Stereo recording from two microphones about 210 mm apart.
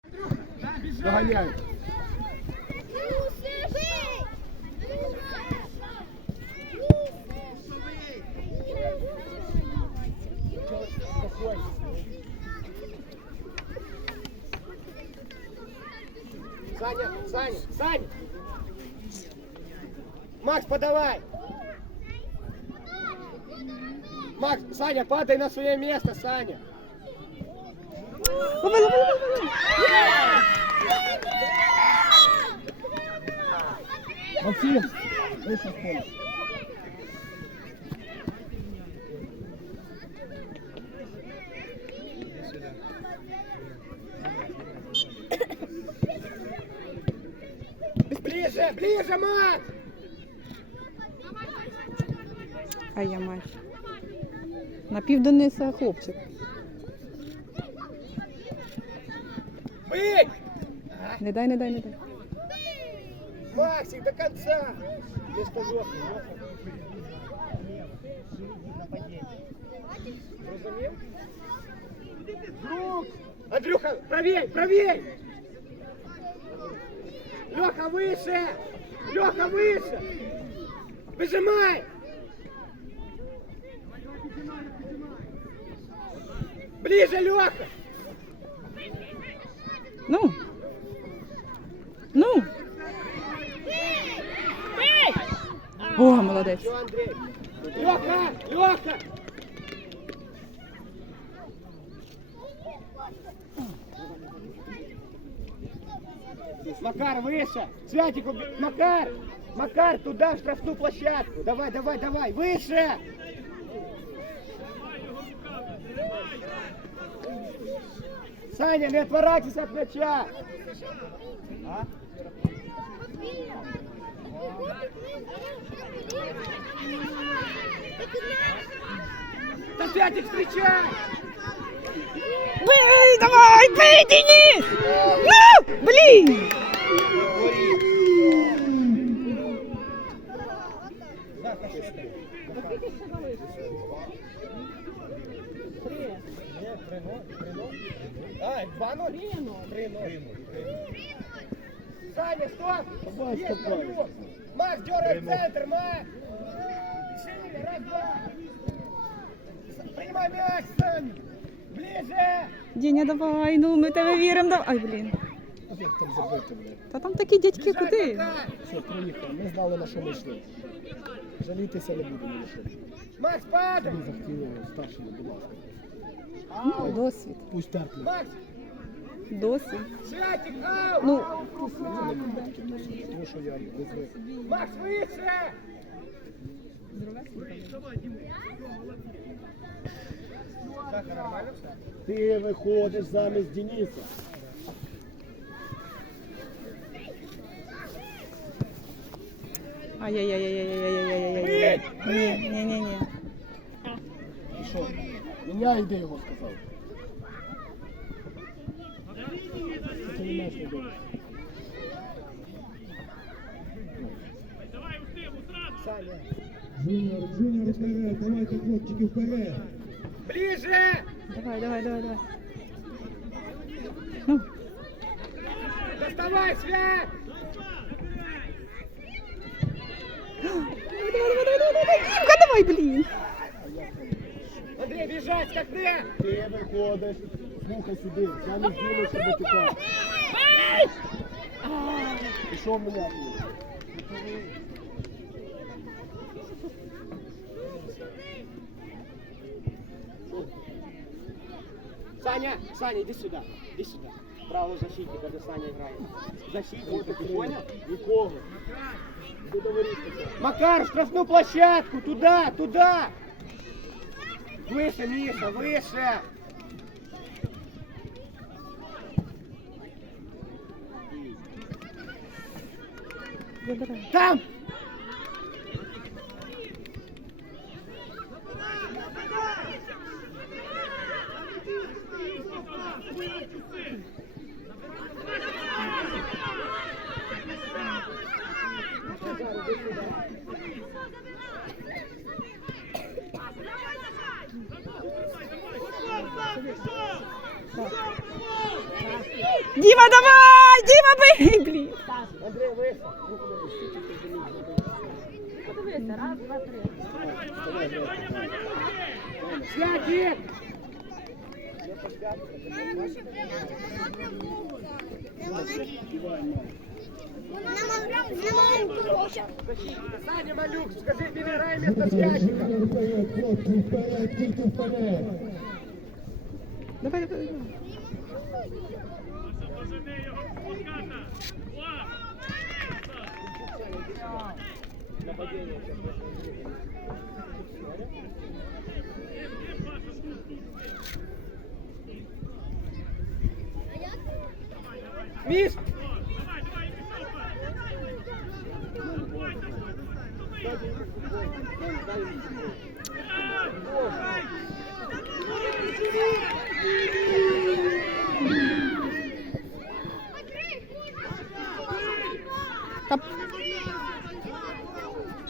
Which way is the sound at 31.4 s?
30° right (ahead or behind).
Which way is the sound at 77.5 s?
45° right (ahead or behind).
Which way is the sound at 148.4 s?
50° right (ahead or behind).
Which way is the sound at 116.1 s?
20° right (ahead or behind).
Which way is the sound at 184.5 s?
55° right (ahead or behind).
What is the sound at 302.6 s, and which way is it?
Speech, 40° right (ahead or behind).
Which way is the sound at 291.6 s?
45° right (ahead or behind).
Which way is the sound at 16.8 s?
25° right (ahead or behind).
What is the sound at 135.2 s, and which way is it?
Speech, centre (ahead or behind).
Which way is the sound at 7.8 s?
45° right (ahead or behind).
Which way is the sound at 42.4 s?
55° right (ahead or behind).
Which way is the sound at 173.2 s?
55° right (ahead or behind).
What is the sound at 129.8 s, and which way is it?
Speech, 50° right (ahead or behind).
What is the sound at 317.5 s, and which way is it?
Speech, 45° left (ahead or behind).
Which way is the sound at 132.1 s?
40° left (ahead or behind).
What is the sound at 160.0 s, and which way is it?
Speech, 45° right (ahead or behind).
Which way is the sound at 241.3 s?
30° right (ahead or behind).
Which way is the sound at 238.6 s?
45° right (ahead or behind).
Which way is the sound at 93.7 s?
35° right (ahead or behind).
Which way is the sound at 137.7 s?
40° left (ahead or behind).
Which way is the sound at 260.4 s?
30° right (ahead or behind).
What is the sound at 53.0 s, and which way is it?
Speech, 5° right (ahead or behind).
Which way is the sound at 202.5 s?
10° left (ahead or behind).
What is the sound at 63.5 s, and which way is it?
Speech, 45° right (ahead or behind).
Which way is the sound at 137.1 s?
35° left (ahead or behind).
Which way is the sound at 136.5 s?
35° right (ahead or behind).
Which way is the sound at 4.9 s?
55° right (ahead or behind).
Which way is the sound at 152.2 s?
40° right (ahead or behind).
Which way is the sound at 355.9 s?
40° left (ahead or behind).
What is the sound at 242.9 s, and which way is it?
Speech, 20° right (ahead or behind).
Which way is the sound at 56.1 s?
55° right (ahead or behind).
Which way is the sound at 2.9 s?
40° right (ahead or behind).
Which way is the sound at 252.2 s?
30° right (ahead or behind).